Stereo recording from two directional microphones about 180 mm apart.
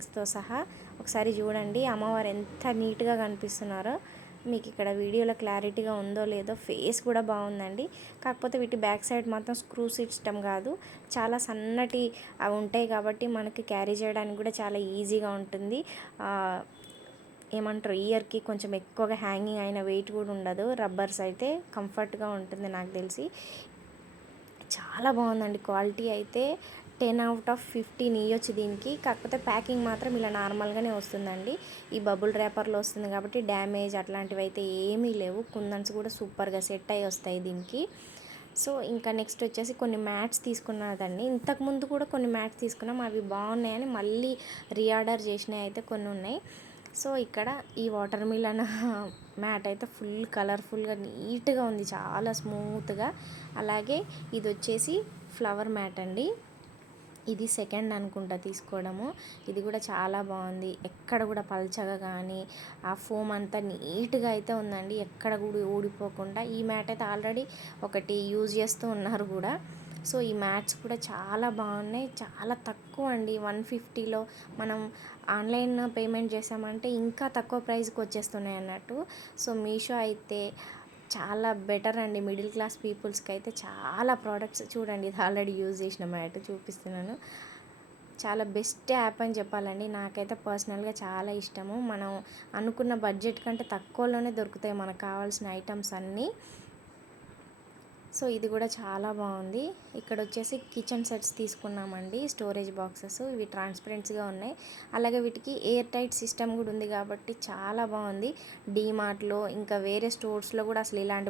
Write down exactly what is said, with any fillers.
తో సహా ఒకసారి చూడండి అమ్మవారు ఎంత నీట్గా కనిపిస్తున్నారో. మీకు ఇక్కడ వీడియోలో క్లారిటీగా ఉందో లేదో, ఫేస్ కూడా బాగుందండి. కాకపోతే వీటి బ్యాక్ సైడ్ మాత్రం స్క్రూ సిస్టమ్ కాదు, చాలా సన్నటి అవి ఉంటాయి కాబట్టి మనకి క్యారీ చేయడానికి కూడా చాలా ఈజీగా ఉంటుంది. ఏమంటారు, ఇయర్కి కొంచెం ఎక్కువగా హ్యాంగింగ్ అయిన వెయిట్ కూడా ఉండదు. రబ్బర్స్ అయితే కంఫర్ట్గా ఉంటుంది నాకు తెలిసి. చాలా బాగుందండి, క్వాలిటీ అయితే టెన్ అవుట్ ఆఫ్ ఫిఫ్టీన్ ఇవ్వచ్చు దీనికి. కాకపోతే ప్యాకింగ్ మాత్రం ఇలా నార్మల్గానే వస్తుందండి. ఈ బబుల్ ర్యాపర్లో వస్తుంది కాబట్టి డ్యామేజ్ అట్లాంటివి అయితే ఏమీ లేవు. కుందన్స్ కూడా సూపర్గా సెట్ అయ్యి వస్తాయి దీనికి. సో ఇంకా నెక్స్ట్ వచ్చేసి కొన్ని మ్యాట్స్ తీసుకున్నదండి. ఇంతకుముందు కూడా కొన్ని మ్యాట్స్ తీసుకున్నాం, అవి బాగున్నాయని మళ్ళీ రీఆర్డర్ చేసినవి అయితే కొన్ని ఉన్నాయి. సో ఇక్కడ ఈ వాటర్ మిలన్ మ్యాట్ అయితే ఫుల్ కలర్ఫుల్గా నీట్గా ఉంది, చాలా స్మూత్గా. అలాగే ఇది వచ్చేసి ఫ్లవర్ మ్యాట్ అండి. ఇది సెకండ్ అనుకుంటా తీసుకోవడము. ఇది కూడా చాలా బాగుంది, ఎక్కడ కూడా పల్చగా కానీ ఆ ఫోమ్ అంతా నీట్గా అయితే ఉందండి, ఎక్కడ కూడా ఊడిపోకుండా. ఈ మ్యాట్ అయితే ఆల్రెడీ ఒకటి యూజ్ చేస్తూ ఉన్నారు కూడా. సో ఈ మ్యాట్స్ కూడా చాలా బాగున్నాయి, చాలా తక్కువ అండి. వన్ ఫిఫ్టీలో మనం ఆన్లైన్ పేమెంట్ చేసామంటే ఇంకా తక్కువ ప్రైస్కి వచ్చేస్తున్నాయి అన్నట్టు. సో మీషో అయితే చాలా బెటర్ అండి, మిడిల్ క్లాస్ పీపుల్స్కి అయితే చాలా ప్రోడక్ట్స్. చూడండి, ఇది ఆల్రెడీ యూజ్ చేసిన మ్యాట్ చూపిస్తున్నాను. చాలా బెస్ట్ యాప్ అని చెప్పాలండి, నాకైతే పర్సనల్గా చాలా ఇష్టము. మనం అనుకున్న బడ్జెట్ కంటే తక్కువలోనే దొరుకుతాయి మనకు కావాల్సిన ఐటమ్స్ అన్నీ. సో ఇది కూడా చాలా బాగుంది. ఇక్కడ వచ్చేసి కిచెన్ సెట్స్ తీసుకున్నామండి, స్టోరేజ్ బాక్సెస్. ఇవి ట్రాన్స్పరెంట్స్గా ఉన్నాయి, అలాగే వీటికి ఎయిర్ టైట్ సిస్టమ్ కూడా ఉంది కాబట్టి చాలా బాగుంది. డీమార్ట్లో ఇంకా వేరే స్టోర్స్లో కూడా అసలు ఇలాంటి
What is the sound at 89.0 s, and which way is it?
A woman's voice, 20° right (ahead or behind).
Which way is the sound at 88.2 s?
20° right (ahead or behind).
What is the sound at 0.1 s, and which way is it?
A woman's voice, 15° right (ahead or behind).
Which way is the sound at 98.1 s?
20° right (ahead or behind).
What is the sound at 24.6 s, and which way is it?
A woman's voice, 15° right (ahead or behind).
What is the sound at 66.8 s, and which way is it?
A woman's voice, 20° right (ahead or behind).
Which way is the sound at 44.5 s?
20° right (ahead or behind).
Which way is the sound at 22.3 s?
15° right (ahead or behind).